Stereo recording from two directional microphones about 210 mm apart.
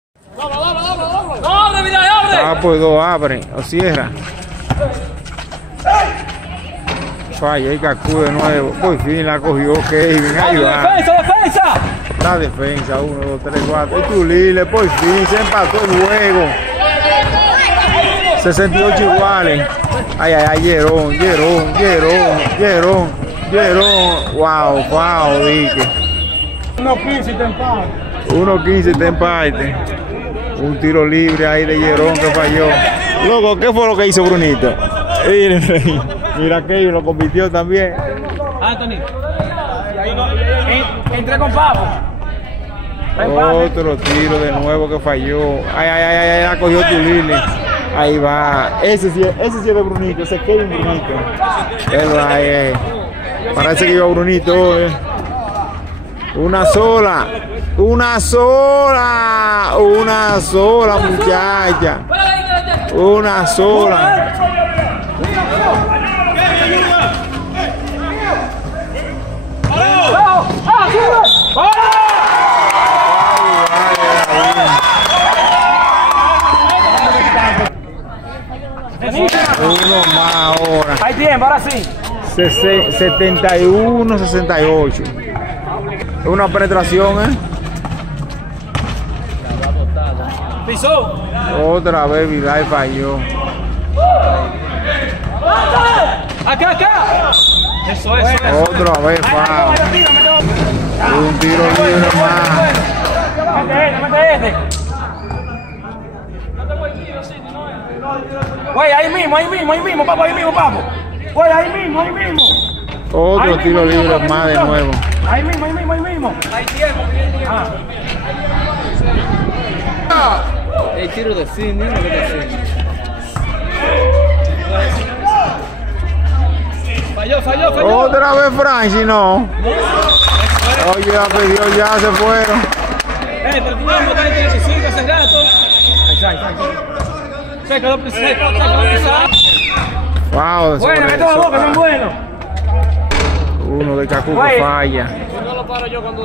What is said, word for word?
Ah, pues abre o cierra. Falla y Cacú de nuevo. Por fin la cogió Kevin. Ahí va. ¡Defensa, defensa! La defensa, uno, dos, tres, cuatro. Y Tulile, por fin se empató el juego. sesenta y ocho iguales. Ay, ay, ay, Jerón, Jerón, Jerón, Jerón, Jerón. Wow, wow, Dique. uno quince te empate. uno quince te empate. Un tiro libre ahí de Jerón que falló. Loco, ¿qué fue lo que hizo Brunito? Mira que lo convirtió también. Anthony. Entré con Pablo. Otro tiro de nuevo que falló. Ay, ay, ay, ay, la cogió Tulile. Ahí va. Ese sí, ese sí es de Brunito, ese es Kevin Brunito. Él ahí, eh. Parece que iba Brunito. Eh. Una sola. Una sola. Una sola, muchacha. Una sola. Uno más ahora. Hay tiempo, ahora sí. setenta y uno, sesenta y ocho. Es una penetración, ¿eh? Pisó. Otra vez Vilay falló. Acá, acá. Eso es. Eso, otra vez falló. Un tiro libre más. Mete este, mete este. Güey, ahí mismo, ahí mismo, ahí mismo, papo, ahí mismo, papo. Güey, ahí mismo, ahí mismo. Otro ahí tiro mismo, libre más de nuevo. Ahí mismo, ahí mismo, ahí mismo. Hay tiempo, hay tiempo. Ah. El tiro de Sidney, no de Sidney. Falló, falló, falló. Otra vez Franchi, no. Oye, ya perdió, ya se fueron. Eh, pero tú no tienes que decir hace rato. Ahí, ahí, ahí. Wow, bueno, que todo boca son buenos. Uno de Cacú que falla.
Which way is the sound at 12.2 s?
15° right (ahead or behind).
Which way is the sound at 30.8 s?
15° left (ahead or behind).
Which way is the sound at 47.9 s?
20° left (ahead or behind).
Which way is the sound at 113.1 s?
20° right (ahead or behind).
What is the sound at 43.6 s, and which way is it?
Speech, 20° left (ahead or behind).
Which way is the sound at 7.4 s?
15° right (ahead or behind).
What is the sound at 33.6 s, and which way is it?
Speech, 30° left (ahead or behind).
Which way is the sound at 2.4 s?
15° right (ahead or behind).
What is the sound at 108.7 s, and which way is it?
A man's voice, 10° right (ahead or behind).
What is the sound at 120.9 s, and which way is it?
Speech, 50° left (ahead or behind).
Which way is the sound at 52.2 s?
20° left (ahead or behind).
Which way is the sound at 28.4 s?
15° right (ahead or behind).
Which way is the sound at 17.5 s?
45° left (ahead or behind).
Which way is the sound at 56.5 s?
25° left (ahead or behind).